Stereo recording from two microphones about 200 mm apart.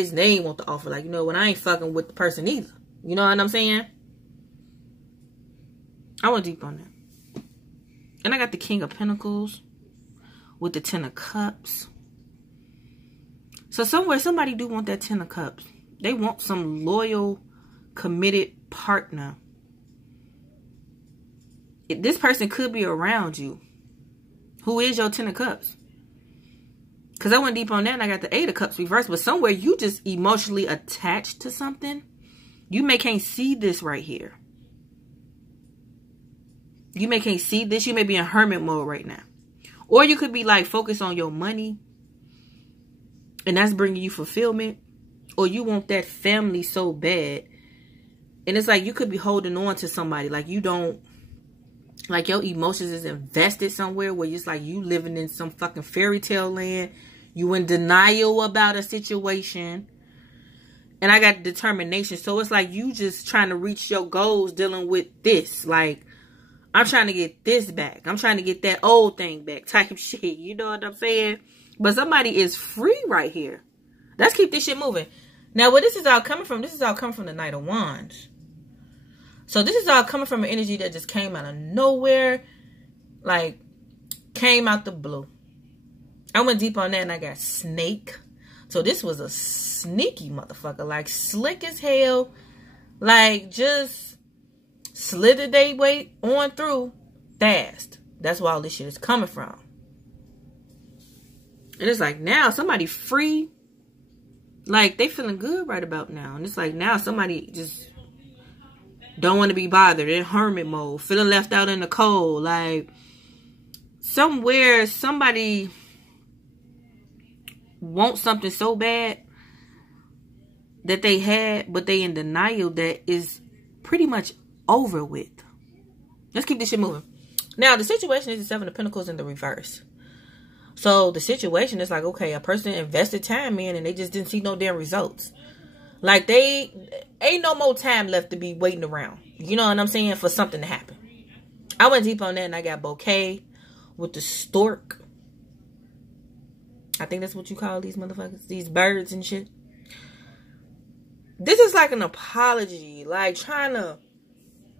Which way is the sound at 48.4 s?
5° right (ahead or behind).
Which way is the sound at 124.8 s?
10° right (ahead or behind).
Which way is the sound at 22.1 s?
5° right (ahead or behind).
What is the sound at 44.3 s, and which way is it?
Speech, 5° right (ahead or behind).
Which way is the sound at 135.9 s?
5° right (ahead or behind).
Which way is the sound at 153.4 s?
Centre (ahead or behind).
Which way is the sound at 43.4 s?
10° right (ahead or behind).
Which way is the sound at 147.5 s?
5° right (ahead or behind).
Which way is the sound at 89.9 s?
5° right (ahead or behind).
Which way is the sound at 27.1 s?
5° right (ahead or behind).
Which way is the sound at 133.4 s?
Centre (ahead or behind).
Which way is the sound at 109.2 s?
5° right (ahead or behind).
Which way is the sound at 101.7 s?
Centre (ahead or behind).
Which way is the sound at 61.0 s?
5° right (ahead or behind).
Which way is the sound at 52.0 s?
10° right (ahead or behind).